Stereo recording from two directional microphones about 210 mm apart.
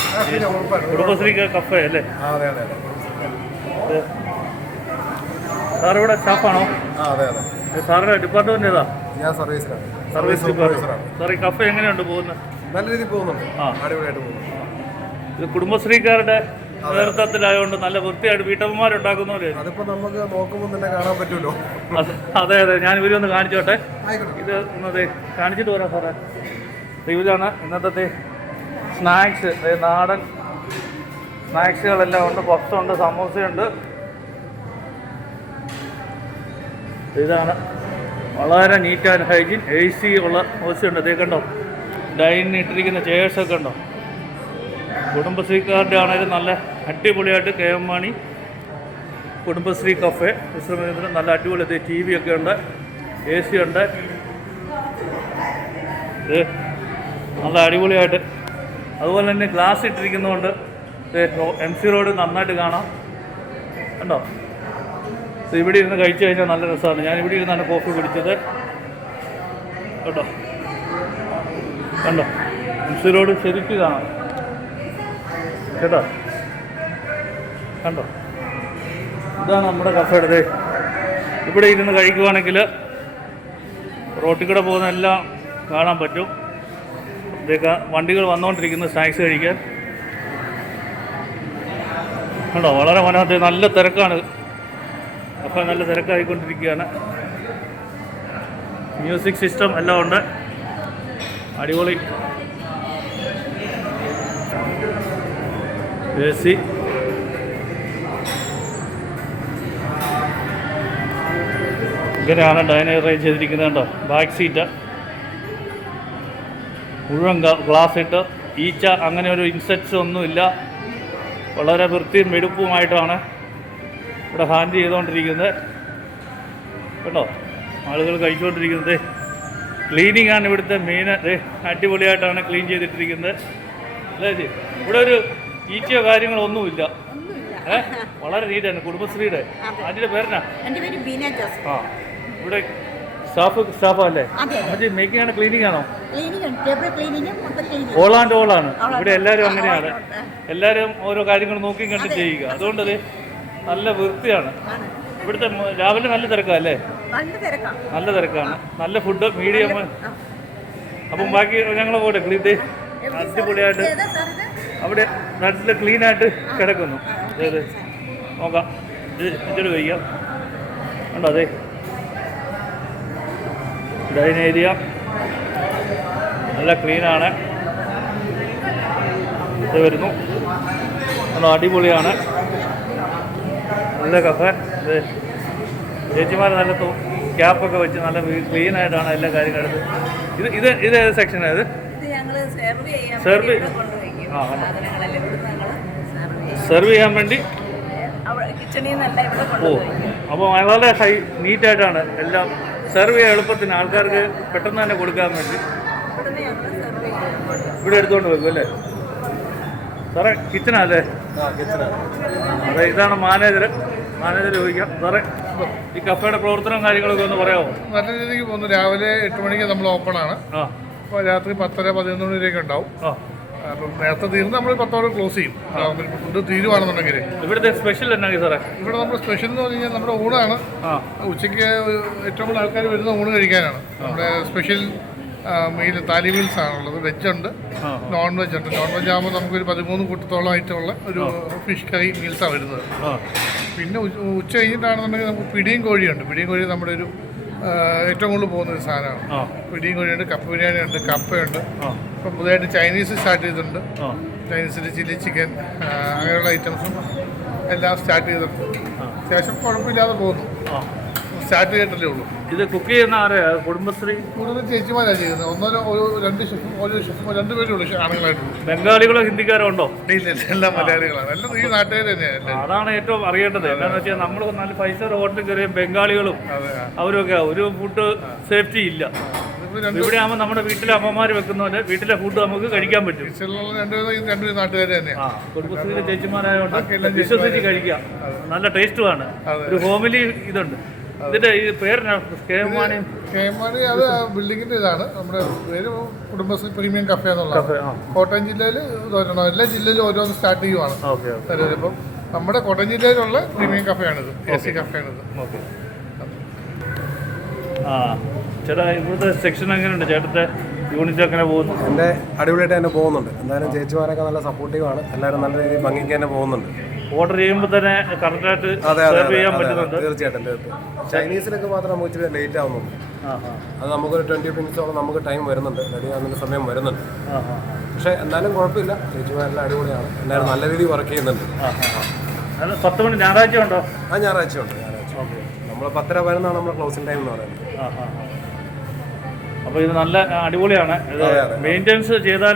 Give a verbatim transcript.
Kudumbashree cafe അല്ലേ? അതെ അതെ അതെ. സാർ ഇവിടെ സ്റ്റാഫാണോ? ആ അതെ അതെ. സാറിൻ്റെ ഡിപ്പാർട്ട്മെന്റ് ഏതാ? ഞാൻ സർവീസിലാണ്. Service department. സാർ ഈ കഫേ എങ്ങനെയുണ്ട് പോകുന്നത്? നല്ല രീതിയിൽ പോകുന്നുണ്ട്. ആ അടിപൊളിയായിട്ട് പോകുന്നു. ഇത് കുടുംബശ്രീക്കാരുടെ നേതൃത്വത്തിലായതുകൊണ്ട് നല്ല വൃത്തിയായിട്ട് വീട്ടമ്മമാരുണ്ടാക്കുന്നവര്. അതിപ്പോ നമുക്ക് നോക്കുമ്പോൾ തന്നെ കാണാൻ പറ്റുമല്ലോ. അതെ അതെ. ഞാൻ ഇവരൊന്ന് കാണിച്ചോട്ടെ. ഇത് ഇന്നത്തെ കാണിച്ചിട്ട് പോരാ സാറേ. ഇവരാണ് ഇന്നത്തെ സ്നാക്സ്. നാടൻ സ്നാക്സുകളെല്ലാം ഉണ്ട്. പഫ്സുണ്ട്, സമൂസയുണ്ട്. ഇതാണ് വളരെ neat and hygiene. A C ഉള്ള ഓസിയുണ്ട്. ഇതേ കണ്ടോ, ഡൈനിന് ഇട്ടിരിക്കുന്ന ചെയേഴ്സൊക്കെ ഉണ്ടോ. കുടുംബശ്രീക്കാരുടെ ആണെങ്കിലും നല്ല അടിപൊളിയായിട്ട് K M Mani Kudumbashree cafe വിശ്രമകേന്ദ്രം നല്ല അടിപൊളി. ടി വി ഒക്കെ ഉണ്ട്, എ സി ഉണ്ട്. ഇത് നല്ല അടിപൊളിയായിട്ട്. അതുപോലെ തന്നെ ഗ്ലാസ് ഇട്ടിരിക്കുന്നതുകൊണ്ട് എം സി റോഡ് നന്നായിട്ട് കാണാം. കണ്ടോ, ഇവിടെ ഇരുന്ന് കഴിച്ചു കഴിഞ്ഞാൽ നല്ല രസമാണ്. ഞാൻ ഇവിടെ ഇരുന്നാണ് കോഫി കുടിച്ചത്. കേട്ടോ കണ്ടോ, എം സി റോഡ് ശരിക്കും കാണാം കേട്ടോ. കണ്ടോ, ഇതാണ് നമ്മുടെ കഫേയുടെ. ഇവിടെ ഇരുന്ന് കഴിക്കുവാണെങ്കിൽ റോട്ടിൽ കൂടെ പോകുന്ന എല്ലാം കാണാൻ പറ്റും. ഇതൊക്കെ വണ്ടികൾ വന്നുകൊണ്ടിരിക്കുന്നു സ്നാക്സ് കഴിക്കാൻ. കണ്ടോ, വളരെ മനോഹരം. നല്ല തിരക്കാണ്. കഫേ നല്ല തിരക്കായിക്കൊണ്ടിരിക്കുകയാണ്. മ്യൂസിക് സിസ്റ്റം എല്ലാം ഉണ്ട്. അടിപൊളി. A C. ഇങ്ങനെയാണ് ഡൈനിങ് അറേഞ്ച് ചെയ്തിരിക്കുന്നത്. കേട്ടോ, ബാക്ക് സീറ്റ് മുഴുവൻ ഗ്ലാസ് ഇട്ട്. ഈച്ച അങ്ങനെ ഒരു ഇൻസെക്ട്സ് ഒന്നുമില്ല. വളരെ വൃത്തിയും വെടുപ്പുമായിട്ടാണ് ഇവിടെ ഹാൻഡിൽ ചെയ്തുകൊണ്ടിരിക്കുന്നത് കേട്ടോ. ആളുകൾ കഴിച്ചുകൊണ്ടിരിക്കുന്നത്. ക്ലീനിങ് ആണ് ഇവിടുത്തെ മെയിൻ. അടിപൊളിയായിട്ടാണ് ക്ലീൻ ചെയ്തിട്ടിരിക്കുന്നത് അല്ലേ ചേച്ചി? ഇവിടെ ഒരു ഈച്ചയോ കാര്യങ്ങളോ ഒന്നുമില്ല. ഏഹ് വളരെ നീറ്റാണ്. കുടുംബശ്രീയുടെ അതിൻ്റെ പേരെന്നാ? ആ, ഇവിടെ സ്റ്റാഫ് സ്റ്റാഫാ അല്ലേ? മേക്കിംഗ് ആണ്, ക്ലീനിങ് ആണോ? ഓൾ ആൻഡ് ഓൾ ആണ് ഇവിടെ. എല്ലാവരും അങ്ങനെയാണ്. എല്ലാവരും ഓരോ കാര്യങ്ങൾ നോക്കി കണ്ട് ചെയ്യുക. അതുകൊണ്ടത് നല്ല വൃത്തിയാണ് ഇവിടുത്തെ. രാവിലെ നല്ല തിരക്കല്ലേ? നല്ല തിരക്കാണ്. നല്ല ഫുഡ്, മീഡിയം. അപ്പം ബാക്കി ഞങ്ങൾ പോട്ടെ. ക്ലീൻ അടിപൊളിയായിട്ട് അവിടെ നല്ല ക്ലീനായിട്ട് കിടക്കുന്നു. അതെ നോക്കാം. ഇത് ഇച്ചിരി കഴിക്കാം. ഉണ്ടോ? അതെ ഡൈൻ ഏരിയ നല്ല ക്ലീനാണ്. ഇത് വരുന്നു, നല്ല അടിപൊളിയാണ്. നല്ല കഫേ. ഇത് ചേച്ചിമാർ നല്ല ക്യാപ്പൊക്കെ വെച്ച് നല്ല ക്ലീനായിട്ടാണ് എല്ലാ കാര്യങ്ങളും. ഇത് ഇത് ഇത് ഏത് സെക്ഷനാണ്? ഇത് സെർവ് ആ സെർവ് ചെയ്യാൻ വേണ്ടി. ഓ, അപ്പോൾ വളരെ ഹൈ നീറ്റായിട്ടാണ് എല്ലാം സെർവ് ചെയ്യാൻ എളുപ്പത്തിന് ആൾക്കാർക്ക് പെട്ടെന്ന് തന്നെ കൊടുക്കാൻ വേണ്ടി ഇവിടെ എടുത്തുകൊണ്ട് വെക്കും അല്ലേ സാറേ? കിച്ചണല്ലേ? അതെ, ഇതാണ് മാനേജർ. മാനേജർ ചോദിക്കാം. സാറേ, ഈ കഫേയുടെ പ്രവർത്തനവും കാര്യങ്ങളൊക്കെ ഒന്ന് പറയാമോ? നല്ല രീതിക്ക് പോകുന്നു. രാവിലെ എട്ട് മണിക്ക് നമ്മൾ ഓപ്പൺ ആണ്. അപ്പോൾ രാത്രി പത്തര പതിനൊന്ന് മണി വരെയൊക്കെ ഉണ്ടാവും. അപ്പം നേരത്തെ തീർന്ന് നമ്മൾ പത്തോടെ ക്ലോസ് ചെയ്യും. ഫുഡ് തീരുവാണെന്നുണ്ടെങ്കിൽ. ഇവിടുത്തെ സ്പെഷ്യൽ എന്നാക്കി സാറേ? ഇവിടെ നമ്മുടെ സ്പെഷ്യൽ എന്ന് പറഞ്ഞു കഴിഞ്ഞാൽ നമ്മുടെ ഊണാണ്. ഉച്ചയ്ക്ക് ഏറ്റവും കൂടുതൽ ആൾക്കാർ വരുന്ന ഊണ് കഴിക്കാനാണ്. നമ്മുടെ സ്പെഷ്യൽ മീൽ താലി മീൽസ് ആണുള്ളത്. വെജ് ഉണ്ട്, നോൺ വെജ് ഉണ്ട്. നോൺ വെജ് ആകുമ്പോൾ നമുക്കൊരു പതിമൂന്ന് കൂട്ടത്തോളം ആയിട്ടുള്ള ഒരു ഫിഷ് കറി മീൽസാണ് വരുന്നത്. പിന്നെ ഉച്ച കഴിഞ്ഞിട്ടാണെന്നുണ്ടെങ്കിൽ നമുക്ക് പിടിയും കോഴിയുണ്ട്. പിടിയും കോഴി നമ്മുടെ ഒരു ഏറ്റവും കൂടുതൽ പോകുന്ന ഒരു സാധനമാണ്. പിടിയും കോഴിയുണ്ട്, കപ്പ ബിരിയാണി ഉണ്ട്, കപ്പയുണ്ട്. ഇപ്പം പുതിയതായിട്ട് ചൈനീസ് സ്റ്റാർട്ട് ചെയ്തിട്ടുണ്ട്. ചൈനീസിൽ ചില്ലി ചിക്കൻ അങ്ങനെയുള്ള ഐറ്റംസും എല്ലാം സ്റ്റാർട്ട് ചെയ്തിട്ടുണ്ട്. അത്യാവശ്യം കുഴപ്പമില്ലാതെ പോകുന്നു. സ്റ്റാർട്ട് ചെയ്തിട്ടല്ലേ ഉള്ളൂ. ഇത് കുക്ക് ചെയ്യുന്ന ആരെയാ? കുടുംബശ്രീ കൂടുതൽ ചേച്ചിമാരാണ് ചെയ്യുന്നത്. ഒന്നോ ഒരു രണ്ട് ഷെഫ് ഒരു ഷെഫ് രണ്ട് പേരും ഉള്ളൂ ആണുങ്ങളായിട്ടുള്ളൂ. ബംഗാളികളോ ഹിന്ദിക്കാരോ ഉണ്ടോ? ഇല്ല, എല്ലാം മലയാളികളാണ്. എല്ലാം ഈ നാട്ടുകാർ തന്നെയാണ്. അതാണ് ഏറ്റവും അറിയേണ്ടത്. എന്താണെന്ന് വെച്ചാൽ നമ്മൾ നല്ല പൈസ ഹോട്ടലിൽ കയറിയ ബംഗാളികളും അവരൊക്കെ ഒരു ഫുഡ് സേഫ്റ്റി ഇല്ല. ഇവിടെ ആകുമ്പോൾ നമ്മുടെ വീട്ടിലെ അമ്മമാർ വെക്കുന്ന പോലെ വീട്ടിലെ ഫുഡ് നമുക്ക് കഴിക്കാൻ പറ്റും. രണ്ടു നാട്ടുകാർ തന്നെയാണ്. കുടുംബശ്രീയിലെ ചേച്ചിമാരായതുകൊണ്ട് വിശ്വസിച്ച് കഴിക്കാം. നല്ല ടേസ്റ്റുമാണ്. ഒരു ഹോമിലി ഇതുണ്ട്. ഇതിന്റെ ഈ പേരെന്നാ? കേമാണി. കേമാണി അത് ബിൽഡിങ്ങിന്റെ ഇതാണ്. നമ്മുടെ പേര് കുടുംബശ്രീ പ്രീമിയം കഫേ എന്നുള്ളത്. കോട്ടയം ജില്ലയിൽ ഒരെണ്ണം, എല്ലാ ജില്ലയിലും ഓരോന്ന് സ്റ്റാർട്ട് ചെയ്യുവാണ്. ഇപ്പം നമ്മുടെ കോട്ടയം ജില്ലയിലുള്ള പ്രീമിയം കഫേയാണിത്. A C കഫേയാണിത്. ഓക്കെ. ആ ചേട്ടാ, ഇവിടുത്തെ സെക്ഷൻ എങ്ങനെയുണ്ട്? ചേട്ടൻ്റെ യൂണിറ്റ് എങ്ങനെ പോകുന്നു? എൻ്റെ അടിപൊളിയായിട്ട് തന്നെ പോകുന്നുണ്ട്. എന്തായാലും ചേച്ചിമാരൊക്കെ നല്ല സപ്പോർട്ടീവാണ്. എല്ലാവരും നല്ല രീതിയിൽ ഭംഗിക്ക് തന്നെ പോകുന്നുണ്ട്. ഓർഡർ ചെയ്യുമ്പോൾ തന്നെ കറക്റ്റായിട്ട് സെർവ് ചെയ്യാൻ പറ്റുന്നുണ്ട്. തീർച്ചയായിട്ടും തീർച്ചയായിട്ടും. ചൈനീസിലൊക്കെ മാത്രം നമുക്ക് ഇച്ചിരി ലേറ്റ് ആവുന്നുണ്ട്. അത് നമുക്കൊരു ട്വൻറ്റി മിനിറ്റ്സോളം നമുക്ക് ടൈം വരുന്നുണ്ട്, റെഡി ആവുന്നതിന് സമയം വരുന്നുണ്ട്. പക്ഷേ എന്നാലും കുഴപ്പമില്ല, ചേച്ചിമാരെല്ലാം അടിപൊളിയാണ്. എല്ലാവരും നല്ല രീതിയിൽ വർക്ക് ചെയ്യുന്നുണ്ട്. പത്ത് മണി ഞായറാഴ്ച ഉണ്ടോ? ആ ഞായറാഴ്ച ഉണ്ട്. ഞായറാഴ്ച നമ്മൾ പത്തര പതിനൊന്നാണ് നമ്മുടെ ക്ലോസിംഗ് ടൈം എന്ന് പറയുന്നത്. അപ്പോൾ ഇത് നല്ല അടിപൊളിയാണ്. മെയിൻ്റെനൻസ് ചെയ്താൽ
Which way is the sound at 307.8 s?
Centre (ahead or behind).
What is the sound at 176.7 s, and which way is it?
A man's voice, 5° left (ahead or behind).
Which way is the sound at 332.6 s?
20° left (ahead or behind).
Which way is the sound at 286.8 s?
10° left (ahead or behind).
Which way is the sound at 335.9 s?
5° left (ahead or behind).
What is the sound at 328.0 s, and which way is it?
A man's voice, centre (ahead or behind).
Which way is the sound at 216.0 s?
Centre (ahead or behind).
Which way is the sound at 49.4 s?
Centre (ahead or behind).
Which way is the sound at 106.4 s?
Centre (ahead or behind).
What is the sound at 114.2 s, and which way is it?
A man's voice, centre (ahead or behind).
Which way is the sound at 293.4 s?
15° left (ahead or behind).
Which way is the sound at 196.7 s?
Centre (ahead or behind).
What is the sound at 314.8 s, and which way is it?
A man's voice, 5° left (ahead or behind).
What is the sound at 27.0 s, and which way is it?
A man's voice, 10° left (ahead or behind).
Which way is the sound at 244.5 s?
Centre (ahead or behind).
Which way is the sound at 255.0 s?
5° left (ahead or behind).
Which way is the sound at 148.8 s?
10° left (ahead or behind).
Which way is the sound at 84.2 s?
Centre (ahead or behind).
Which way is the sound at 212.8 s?
10° left (ahead or behind).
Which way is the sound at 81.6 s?
10° left (ahead or behind).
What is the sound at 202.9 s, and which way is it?
A man's voice, 10° left (ahead or behind).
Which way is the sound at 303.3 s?
Centre (ahead or behind).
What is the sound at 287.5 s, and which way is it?
A man's voice, 15° right (ahead or behind).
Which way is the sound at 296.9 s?
15° left (ahead or behind).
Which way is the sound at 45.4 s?
Centre (ahead or behind).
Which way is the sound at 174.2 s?
Centre (ahead or behind).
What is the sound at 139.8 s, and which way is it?
A man's voice, centre (ahead or behind).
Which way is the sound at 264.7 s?
15° left (ahead or behind).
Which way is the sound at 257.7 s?
5° left (ahead or behind).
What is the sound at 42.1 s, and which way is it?
Speech, 5° left (ahead or behind).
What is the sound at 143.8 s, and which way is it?
A woman's voice, 20° left (ahead or behind).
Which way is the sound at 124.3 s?
5° left (ahead or behind).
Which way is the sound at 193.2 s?
5° right (ahead or behind).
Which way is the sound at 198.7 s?
15° left (ahead or behind).